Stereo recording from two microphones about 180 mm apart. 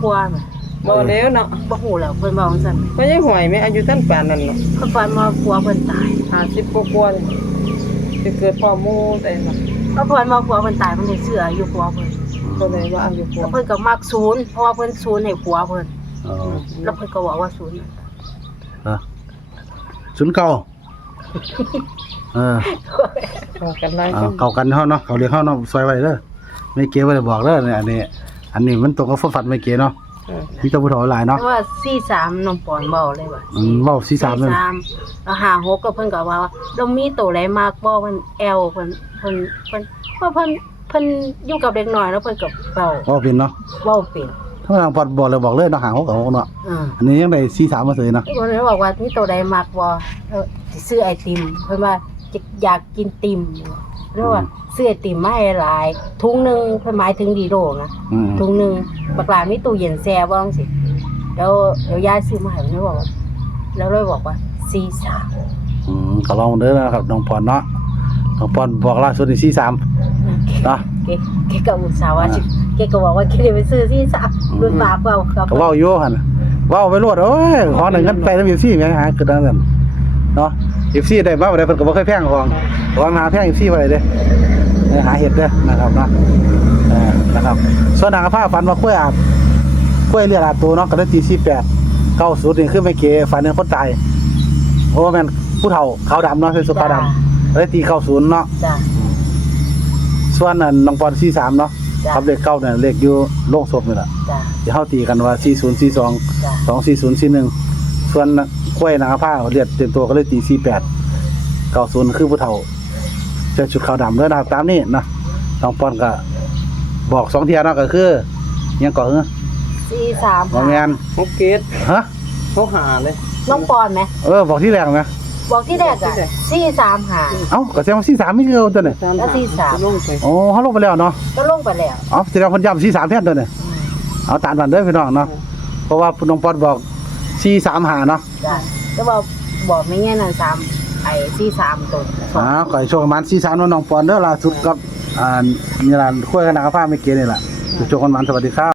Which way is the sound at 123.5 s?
20° left (ahead or behind).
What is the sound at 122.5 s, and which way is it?
Speech, 45° left (ahead or behind).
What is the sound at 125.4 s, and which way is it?
Speech, 20° left (ahead or behind).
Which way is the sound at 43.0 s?
35° right (ahead or behind).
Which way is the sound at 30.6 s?
5° right (ahead or behind).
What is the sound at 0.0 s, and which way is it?
Speech, centre (ahead or behind).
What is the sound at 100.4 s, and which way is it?
Speech, 10° right (ahead or behind).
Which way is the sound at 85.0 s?
20° right (ahead or behind).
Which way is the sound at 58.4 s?
25° left (ahead or behind).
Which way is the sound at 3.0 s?
50° left (ahead or behind).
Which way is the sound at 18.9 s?
10° right (ahead or behind).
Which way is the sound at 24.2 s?
5° right (ahead or behind).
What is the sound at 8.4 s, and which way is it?
Speech, 55° left (ahead or behind).